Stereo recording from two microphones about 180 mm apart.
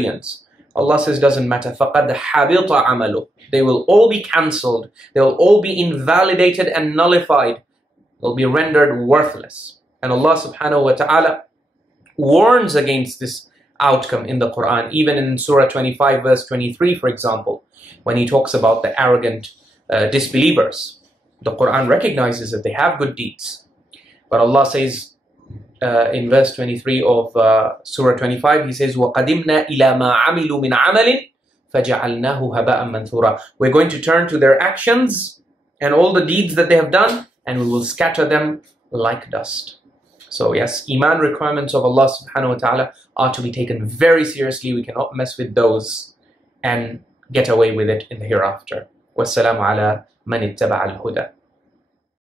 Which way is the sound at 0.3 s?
5° right (ahead or behind).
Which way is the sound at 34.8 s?
10° right (ahead or behind).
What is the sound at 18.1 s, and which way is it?
Speech, 5° right (ahead or behind).